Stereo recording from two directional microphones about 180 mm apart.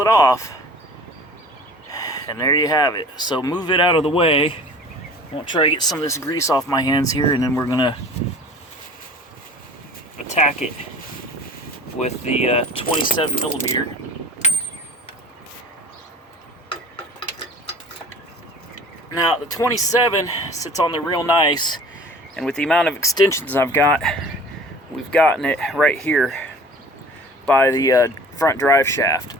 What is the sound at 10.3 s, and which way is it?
Speech, 40° left (ahead or behind).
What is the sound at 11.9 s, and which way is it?
Speech, 35° left (ahead or behind).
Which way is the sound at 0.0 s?
15° left (ahead or behind).